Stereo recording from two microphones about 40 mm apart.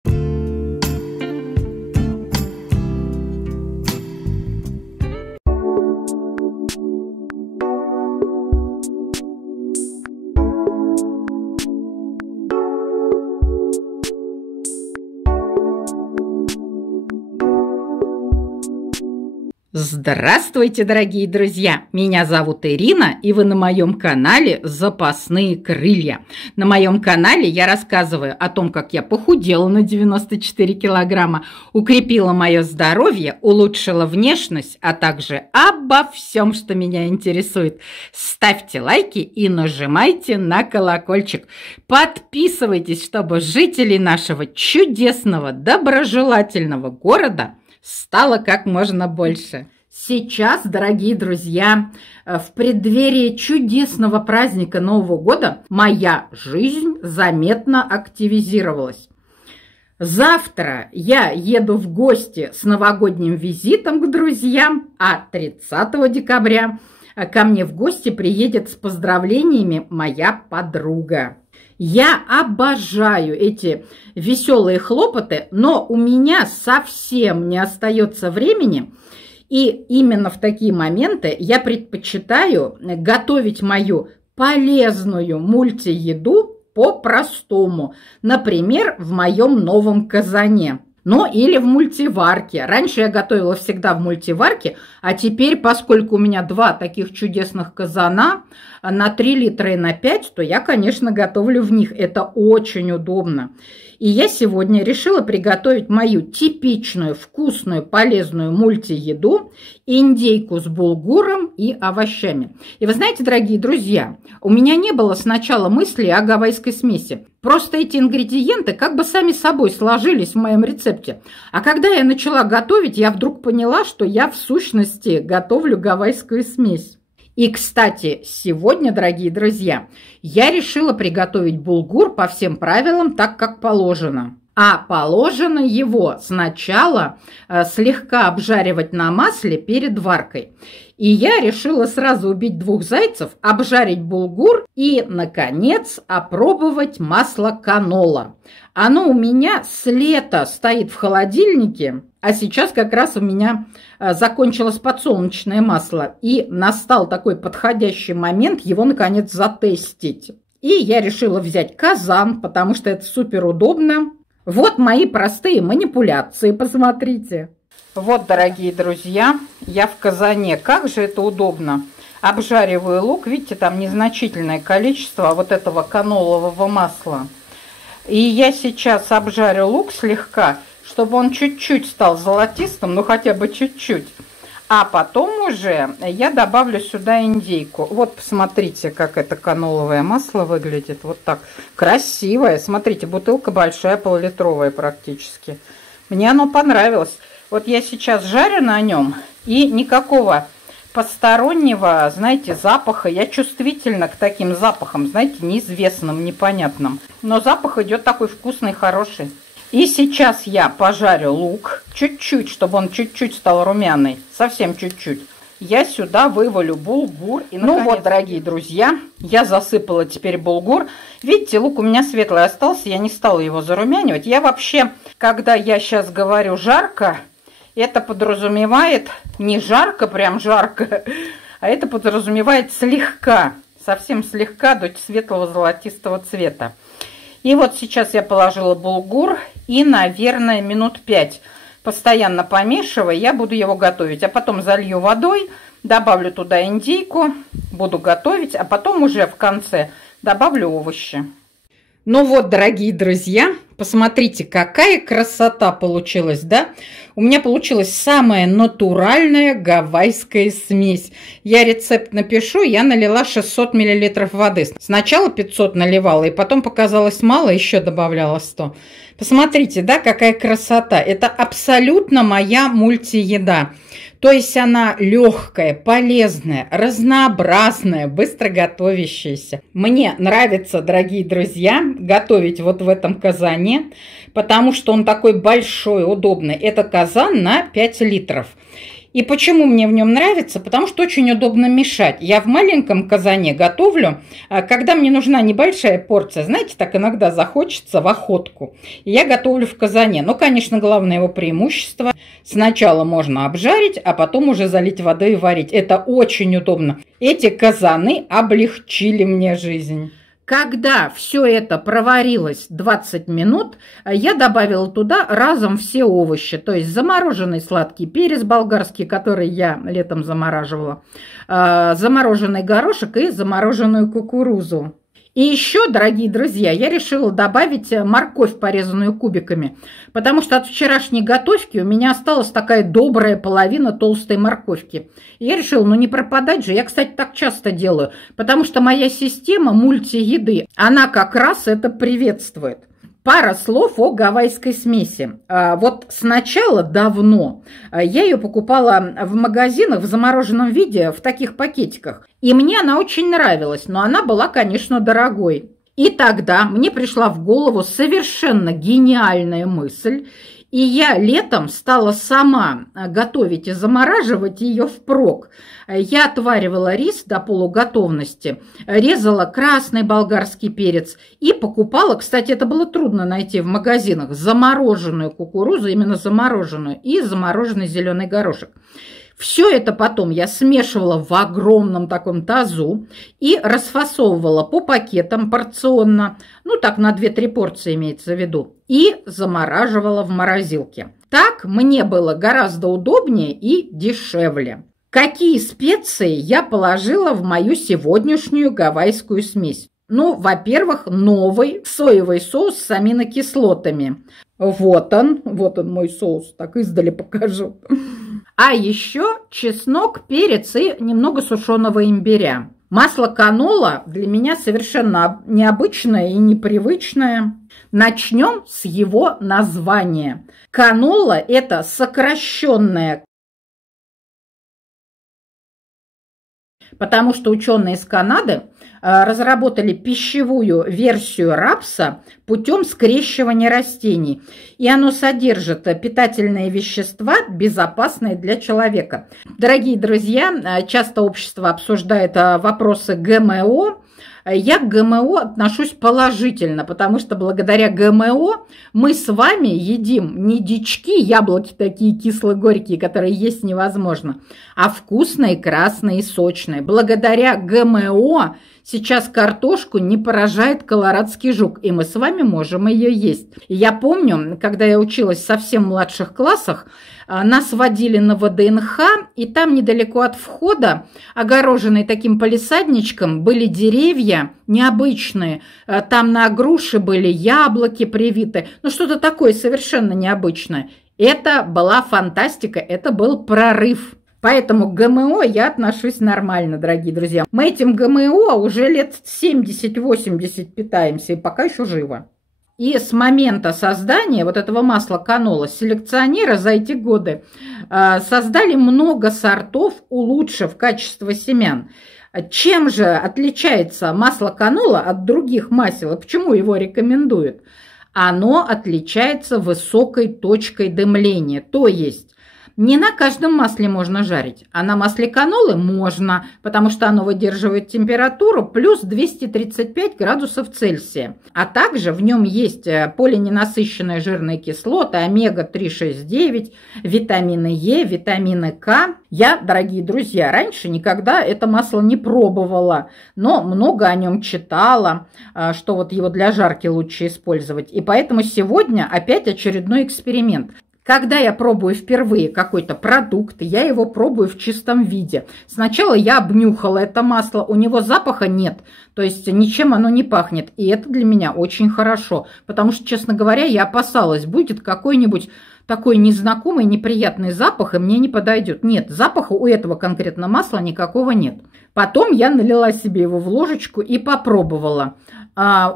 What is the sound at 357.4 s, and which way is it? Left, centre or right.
Speech, left.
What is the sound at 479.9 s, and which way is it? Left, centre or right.
A woman's voice, left.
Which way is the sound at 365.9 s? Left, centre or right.
Centre.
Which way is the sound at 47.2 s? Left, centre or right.
Centre.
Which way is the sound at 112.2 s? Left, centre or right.
Left.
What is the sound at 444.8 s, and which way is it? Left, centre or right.
Speech, left.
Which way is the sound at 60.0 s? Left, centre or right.
Left.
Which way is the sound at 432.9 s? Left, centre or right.
Left.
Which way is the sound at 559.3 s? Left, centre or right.
Left.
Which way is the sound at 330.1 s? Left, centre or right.
Left.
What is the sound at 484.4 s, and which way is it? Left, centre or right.
Speech, left.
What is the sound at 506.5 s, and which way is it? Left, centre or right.
Speech, left.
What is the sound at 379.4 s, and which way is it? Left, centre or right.
Speech, left.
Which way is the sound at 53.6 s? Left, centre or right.
Left.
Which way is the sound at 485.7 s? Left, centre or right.
Left.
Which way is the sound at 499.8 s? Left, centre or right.
Left.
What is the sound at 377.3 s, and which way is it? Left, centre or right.
Speech, centre.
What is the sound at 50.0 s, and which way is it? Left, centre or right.
Speech, left.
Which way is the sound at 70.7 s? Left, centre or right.
Left.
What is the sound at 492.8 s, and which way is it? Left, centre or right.
Speech, left.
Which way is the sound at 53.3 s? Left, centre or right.
Left.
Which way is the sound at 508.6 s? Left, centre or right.
Left.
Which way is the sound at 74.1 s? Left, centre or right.
Left.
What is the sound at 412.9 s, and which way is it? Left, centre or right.
Speech, left.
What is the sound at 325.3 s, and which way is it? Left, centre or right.
Speech, left.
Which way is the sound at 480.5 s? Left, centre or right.
Centre.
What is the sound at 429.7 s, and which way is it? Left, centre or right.
A woman's voice, left.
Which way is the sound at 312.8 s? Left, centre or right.
Left.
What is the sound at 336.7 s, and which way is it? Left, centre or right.
Speech, left.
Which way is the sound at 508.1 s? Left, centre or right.
Centre.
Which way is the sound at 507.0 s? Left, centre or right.
Left.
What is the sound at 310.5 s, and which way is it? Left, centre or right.
Speech, left.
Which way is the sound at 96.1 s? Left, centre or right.
Left.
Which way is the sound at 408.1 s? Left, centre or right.
Left.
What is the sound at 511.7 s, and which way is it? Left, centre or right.
A woman's voice, left.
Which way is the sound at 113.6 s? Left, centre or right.
Left.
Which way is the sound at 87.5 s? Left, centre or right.
Centre.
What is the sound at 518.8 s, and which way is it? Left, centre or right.
Speech, left.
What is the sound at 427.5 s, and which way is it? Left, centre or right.
A woman's voice, left.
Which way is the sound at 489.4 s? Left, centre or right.
Left.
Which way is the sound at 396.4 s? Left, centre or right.
Centre.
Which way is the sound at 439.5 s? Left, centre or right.
Centre.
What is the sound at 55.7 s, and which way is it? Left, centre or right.
Speech, left.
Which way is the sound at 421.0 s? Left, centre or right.
Left.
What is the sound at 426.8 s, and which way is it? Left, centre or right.
Speech, left.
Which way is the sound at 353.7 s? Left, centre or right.
Left.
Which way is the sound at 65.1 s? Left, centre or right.
Left.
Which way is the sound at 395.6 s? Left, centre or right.
Centre.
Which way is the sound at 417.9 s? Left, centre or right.
Left.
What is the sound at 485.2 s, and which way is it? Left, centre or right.
A woman's voice, left.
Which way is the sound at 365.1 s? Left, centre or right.
Left.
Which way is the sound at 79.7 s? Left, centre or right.
Left.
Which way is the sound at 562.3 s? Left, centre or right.
Left.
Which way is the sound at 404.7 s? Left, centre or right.
Left.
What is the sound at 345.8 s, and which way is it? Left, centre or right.
Speech, left.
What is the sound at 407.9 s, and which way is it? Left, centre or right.
Speech, centre.